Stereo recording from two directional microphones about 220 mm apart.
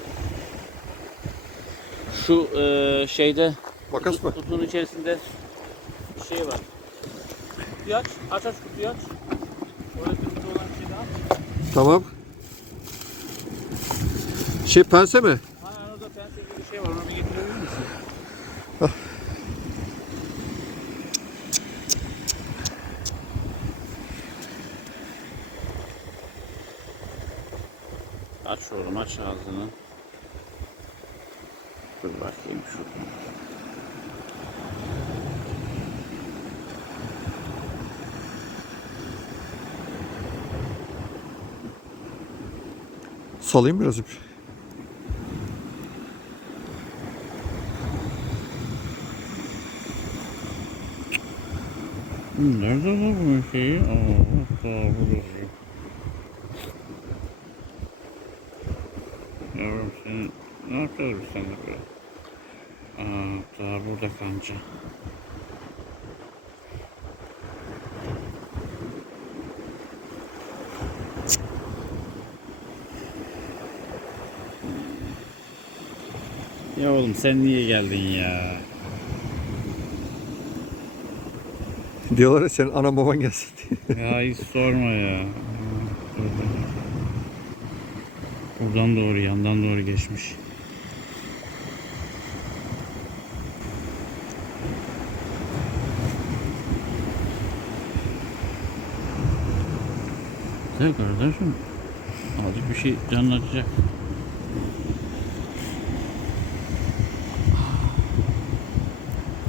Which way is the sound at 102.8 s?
30° right (ahead or behind).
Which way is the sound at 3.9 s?
Centre (ahead or behind).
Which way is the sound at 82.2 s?
10° left (ahead or behind).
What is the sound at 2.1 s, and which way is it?
Speech, 25° right (ahead or behind).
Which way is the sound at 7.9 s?
15° left (ahead or behind).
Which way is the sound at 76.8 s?
30° right (ahead or behind).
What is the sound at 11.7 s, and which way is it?
Speech, 25° right (ahead or behind).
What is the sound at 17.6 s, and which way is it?
Vehicle, 5° right (ahead or behind).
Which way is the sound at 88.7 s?
40° right (ahead or behind).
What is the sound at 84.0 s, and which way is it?
Speech, 45° right (ahead or behind).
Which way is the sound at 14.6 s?
25° right (ahead or behind).